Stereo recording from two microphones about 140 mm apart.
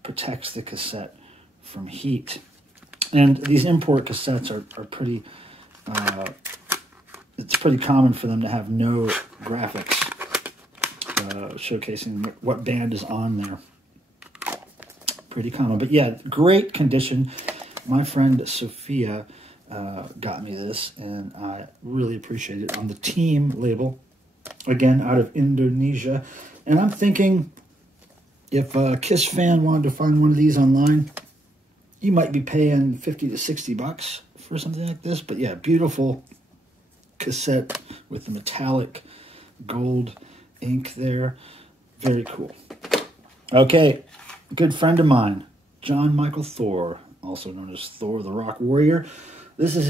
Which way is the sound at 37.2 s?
55° right (ahead or behind).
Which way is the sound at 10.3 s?
10° right (ahead or behind).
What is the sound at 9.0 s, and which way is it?
Speech, 10° right (ahead or behind).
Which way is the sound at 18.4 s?
50° right (ahead or behind).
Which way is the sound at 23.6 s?
70° right (ahead or behind).